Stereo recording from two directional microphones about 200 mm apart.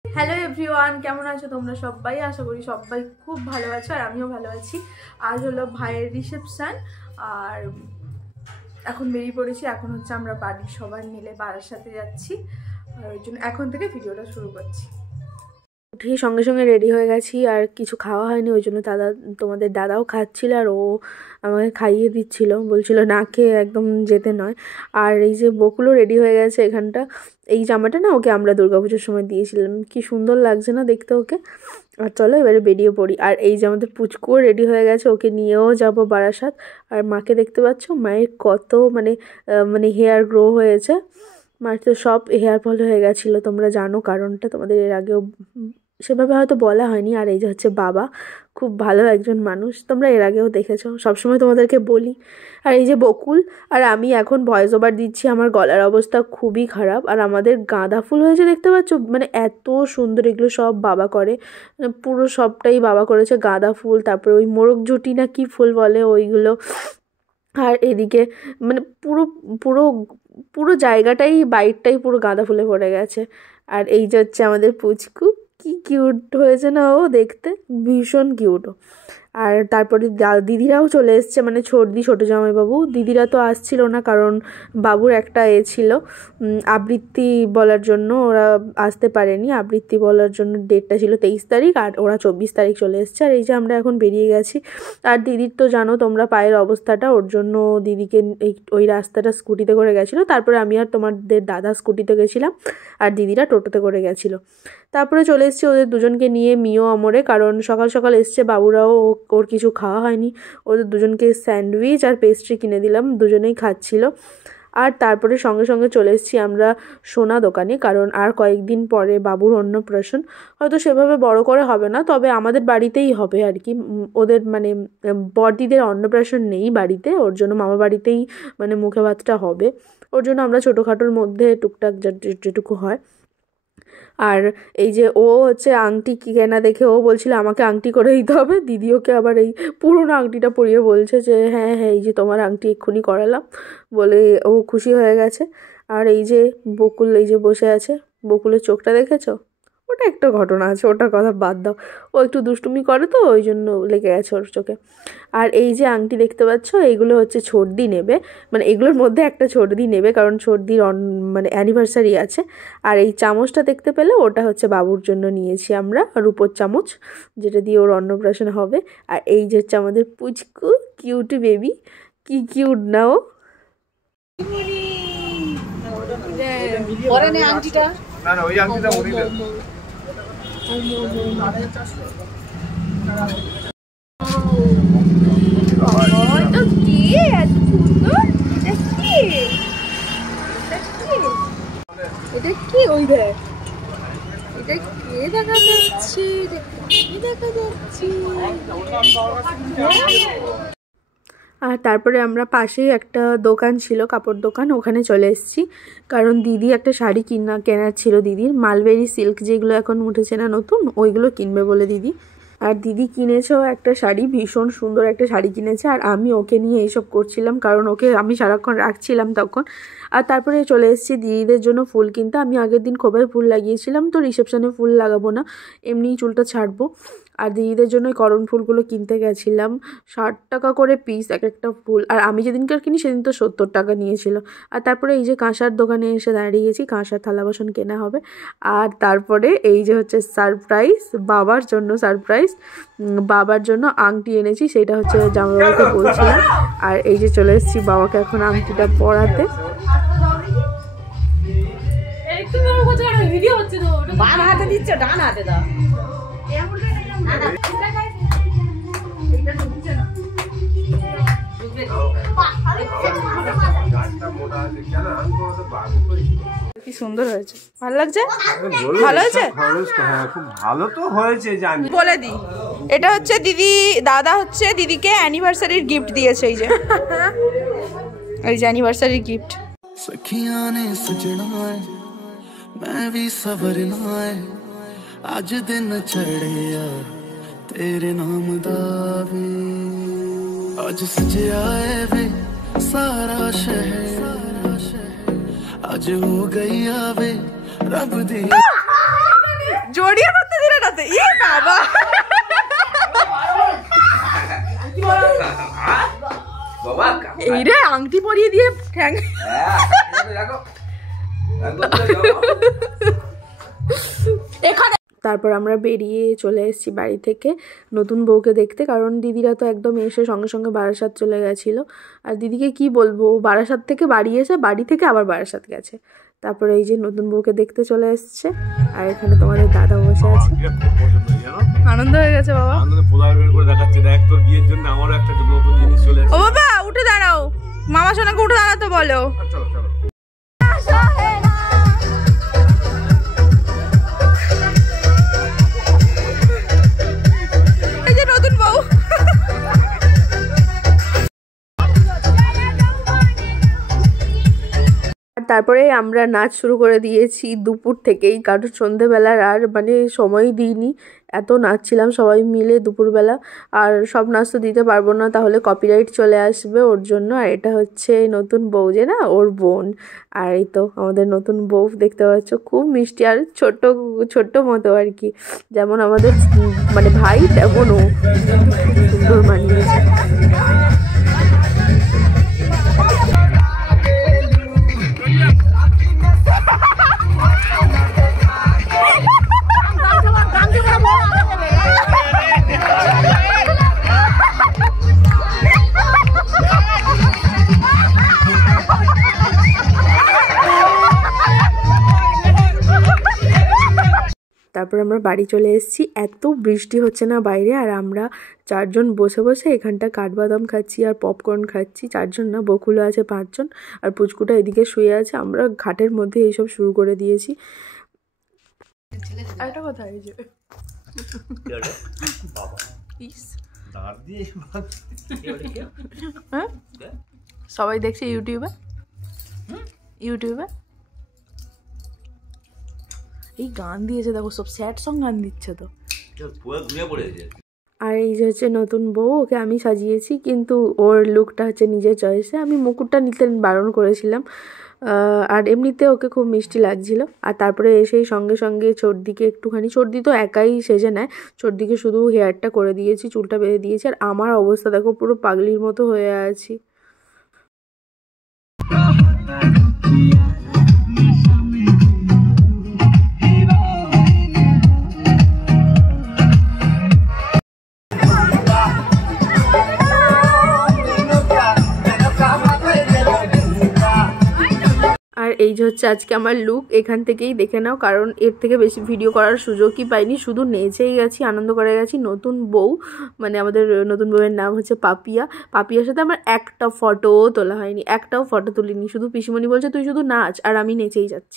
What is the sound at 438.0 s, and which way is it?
A woman's voice, 10° right (ahead or behind).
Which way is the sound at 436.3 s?
5° left (ahead or behind).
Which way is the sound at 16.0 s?
5° right (ahead or behind).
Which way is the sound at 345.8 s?
40° right (ahead or behind).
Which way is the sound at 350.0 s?
30° right (ahead or behind).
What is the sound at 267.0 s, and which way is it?
A woman's voice, 5° left (ahead or behind).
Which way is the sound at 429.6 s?
10° right (ahead or behind).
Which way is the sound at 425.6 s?
10° right (ahead or behind).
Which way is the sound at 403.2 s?
Centre (ahead or behind).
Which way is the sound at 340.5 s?
5° left (ahead or behind).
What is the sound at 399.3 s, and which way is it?
Music, 15° right (ahead or behind).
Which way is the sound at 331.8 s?
5° right (ahead or behind).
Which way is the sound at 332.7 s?
15° right (ahead or behind).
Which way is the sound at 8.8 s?
5° right (ahead or behind).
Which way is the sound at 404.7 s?
10° right (ahead or behind).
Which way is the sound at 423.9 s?
35° right (ahead or behind).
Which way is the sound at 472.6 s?
15° left (ahead or behind).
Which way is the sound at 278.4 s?
5° left (ahead or behind).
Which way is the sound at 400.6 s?
5° left (ahead or behind).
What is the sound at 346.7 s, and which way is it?
Music, 60° right (ahead or behind).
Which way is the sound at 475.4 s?
10° right (ahead or behind).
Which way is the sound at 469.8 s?
15° left (ahead or behind).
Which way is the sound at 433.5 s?
10° right (ahead or behind).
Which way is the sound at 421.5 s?
5° left (ahead or behind).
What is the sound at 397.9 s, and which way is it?
Music, 25° left (ahead or behind).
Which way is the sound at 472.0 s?
Centre (ahead or behind).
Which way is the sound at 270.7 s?
10° right (ahead or behind).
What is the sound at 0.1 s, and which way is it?
Speech, centre (ahead or behind).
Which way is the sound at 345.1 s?
20° right (ahead or behind).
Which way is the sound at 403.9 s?
15° right (ahead or behind).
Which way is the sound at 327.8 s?
10° right (ahead or behind).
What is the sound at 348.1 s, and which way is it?
Music, 15° left (ahead or behind).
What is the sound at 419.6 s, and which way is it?
A woman's voice, 10° left (ahead or behind).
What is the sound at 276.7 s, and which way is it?
A woman's voice, 25° right (ahead or behind).